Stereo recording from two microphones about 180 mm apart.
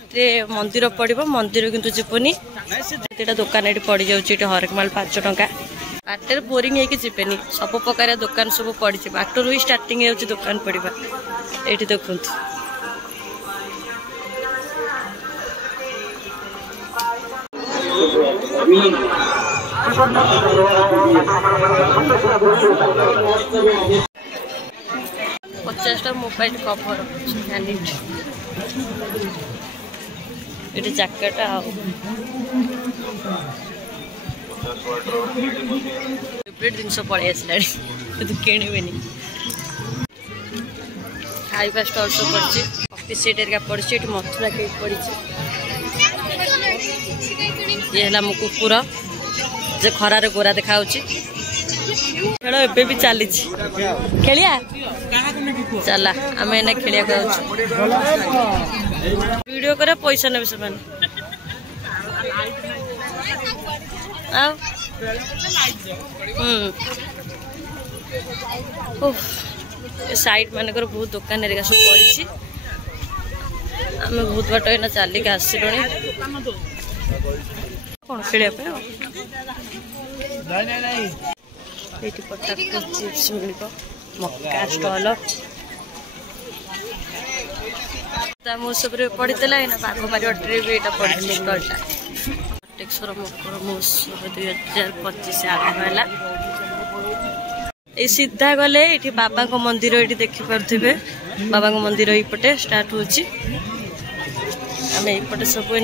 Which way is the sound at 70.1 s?
10° right (ahead or behind).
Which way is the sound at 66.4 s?
5° right (ahead or behind).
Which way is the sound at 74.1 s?
15° right (ahead or behind).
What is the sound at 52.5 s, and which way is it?
Speech, 5° right (ahead or behind).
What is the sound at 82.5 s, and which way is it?
Speech, 20° right (ahead or behind).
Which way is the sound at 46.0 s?
50° right (ahead or behind).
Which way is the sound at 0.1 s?
15° right (ahead or behind).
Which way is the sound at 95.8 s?
10° right (ahead or behind).